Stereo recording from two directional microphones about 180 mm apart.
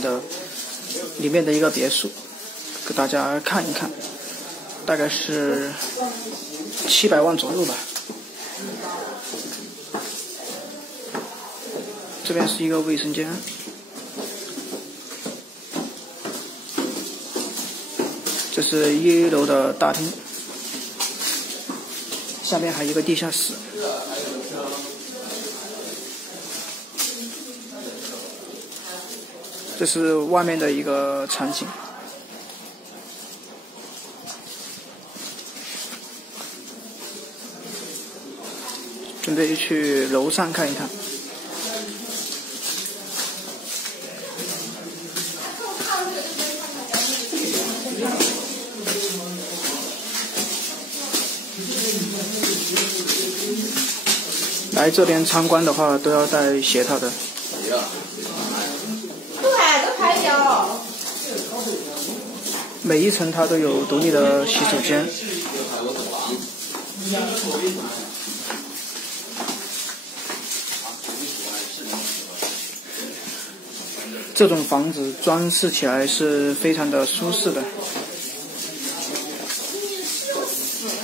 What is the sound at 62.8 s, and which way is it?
Speech, 5° left (ahead or behind).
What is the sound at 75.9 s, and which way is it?
Speech, centre (ahead or behind).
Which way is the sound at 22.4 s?
15° left (ahead or behind).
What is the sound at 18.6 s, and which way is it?
Speech, 5° left (ahead or behind).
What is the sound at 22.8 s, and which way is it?
Speech, centre (ahead or behind).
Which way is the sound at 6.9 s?
Centre (ahead or behind).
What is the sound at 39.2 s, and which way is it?
Speech, 5° left (ahead or behind).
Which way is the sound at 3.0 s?
Centre (ahead or behind).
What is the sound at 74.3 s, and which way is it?
Speech, 15° left (ahead or behind).